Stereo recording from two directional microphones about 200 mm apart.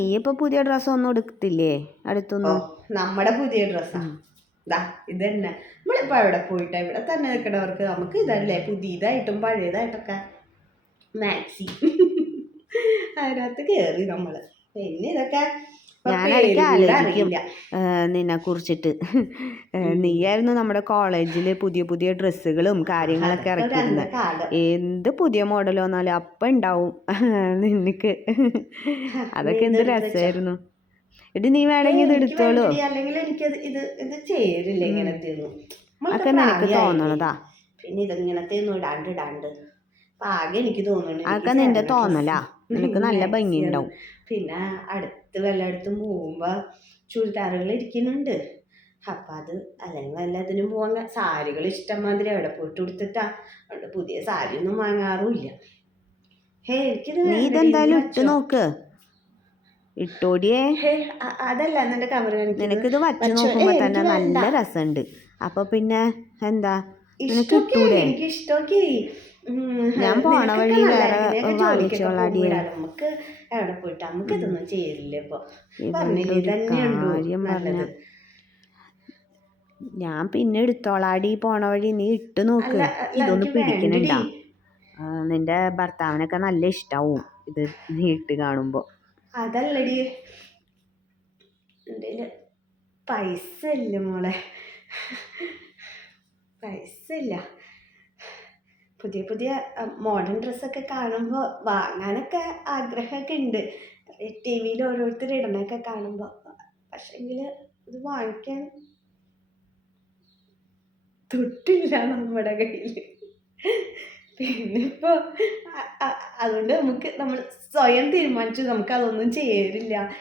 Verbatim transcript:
നീ ഇപ്പൊ പുതിയ ഡ്രസ്സ് ഒന്നും എടുത്തില്ലേ അടുത്തൊന്നും? നമ്മുടെ പുതിയ ഡ്രസ്സാ ഇത് തന്നെ. നമ്മളിപ്പോ എവിടെ പോയിട്ടാ, ഇവിടെ തന്നെ നിൽക്കണവർക്ക് നമുക്ക് ഇതല്ലേ പുതിയതായിട്ടും പഴയതായിട്ടൊക്കെ മാക്സി അതിനകത്ത് കേറി നമ്മള്. പിന്നെ ഇതൊക്കെ ഞാനിടയ്ക്ക് ആലോചിക്കും നിന്നെ കുറിച്ചിട്ട്. നീയായിരുന്നു നമ്മുടെ കോളേജിൽ പുതിയ പുതിയ ഡ്രസ്സുകളും കാര്യങ്ങളൊക്കെ ഇറക്കിയിരുന്നത്. എന്ത് പുതിയ മോഡലോ എന്നാലും അപ്പം ഉണ്ടാവും നിനക്ക്. അതൊക്കെ എന്ത് രസമായിരുന്നു. എടി നീ വേണമെങ്കിൽ ഇത് എടുത്തോളൂ. അല്ലെങ്കിൽ എനിക്ക് ഇത് ഇത് ചേരില്ല ഇങ്ങനത്തെ ഒക്കെ നിനക്ക് തോന്നണതാ. പിന്നെ ഇതിങ്ങനത്തെ ഒന്നും ഇടാണ്ട് ഇടാണ്ട് ആകെ എനിക്ക് തോന്നുന്നു അതൊക്കെ നിന്റെ തോന്നലാ. നിനക്ക് നല്ല ഭംഗി ഉണ്ടാവും. പിന്നെ അടുത്ത് വല്ലയിടത്തും പോകുമ്പോ ചുരിദാറുകൾ ഇരിക്കുന്നുണ്ട്. അപ്പം അത് അല്ലെങ്കിൽ വല്ലതിനും പോകാൻ സാരികൾ ഇഷ്ടംമാതിരി അവിടെ പോയിട്ട് കൊടുത്തിട്ടാ. അവിടെ പുതിയ സാരി ഒന്നും വാങ്ങാറുമില്ല. ഹേ എനിക്കിത് നീ ഇതെന്തായാലും ഇട്ട് നോക്ക്. ഇട്ടോടിയേ. അതല്ല എന്നെ കവർ കാണിക്കും. നിനക്കിത് വച്ച് നോക്കുമ്പോ തന്നെ നല്ല രസമുണ്ട്. അപ്പൊ പിന്നെ എന്താ നിനക്ക് ഇട്ടൂടെ? എനിക്ക് ഇഷ്ടമൊക്കെ ഞാൻ പോണ വഴി വേറെ വാങ്ങിച്ചോളാടി. നമുക്ക് എവിടെ പോയിട്ട് നമുക്ക് ഇതൊന്നും ചെയ്യില്ല. ഇപ്പൊ കാര്യം പറഞ്ഞ ഞാൻ പിന്നെ എടുത്തോളാടി പോണ വഴി. നീ ഇട്ട് നോക്ക്. ഇതൊന്ന് പിടിക്കണുണ്ടാ. നിന്റെ ഭർത്താവിനൊക്കെ നല്ല ഇഷ്ടാവും ഇത് നീ ഇട്ട് കാണുമ്പോ. അതല്ലടി എൻ്റെ പൈസ ഇല്ല മോളെ, പൈസ ഇല്ല. പുതിയ പുതിയ മോഡേൺ ഡ്രസ്സൊക്കെ കാണുമ്പോൾ വാങ്ങാനൊക്കെ ആഗ്രഹമൊക്കെ ഉണ്ട്. ടി വിയിൽ ഓരോരുത്തർ ഇടണൊക്കെ കാണുമ്പോൾ. പക്ഷെങ്കിൽ ഇത് വാങ്ങിക്കാൻ തൊട്ടില്ല നമ്മുടെ കയ്യിൽ. പിന്നെ ഇപ്പോൾ അതുകൊണ്ട് നമുക്ക് നമ്മൾ സ്വയം തീരുമാനിച്ചു നമുക്ക് അതൊന്നും ചേരില്ല.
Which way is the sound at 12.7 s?
15° right (ahead or behind).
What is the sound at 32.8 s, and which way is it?
A woman's voice, 10° right (ahead or behind).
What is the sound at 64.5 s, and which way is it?
A woman's voice, 15° left (ahead or behind).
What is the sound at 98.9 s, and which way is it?
A woman's voice, 10° right (ahead or behind).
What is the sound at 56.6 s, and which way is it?
A woman's voice, 15° right (ahead or behind).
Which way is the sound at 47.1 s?
15° right (ahead or behind).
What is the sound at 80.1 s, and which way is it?
A woman's voice, 15° left (ahead or behind).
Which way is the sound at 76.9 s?
15° left (ahead or behind).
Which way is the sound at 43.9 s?
15° right (ahead or behind).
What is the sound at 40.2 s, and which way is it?
A woman's voice, 10° right (ahead or behind).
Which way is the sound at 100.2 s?
15° right (ahead or behind).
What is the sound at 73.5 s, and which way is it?
A woman's voice, 10° right (ahead or behind).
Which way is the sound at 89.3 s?
15° right (ahead or behind).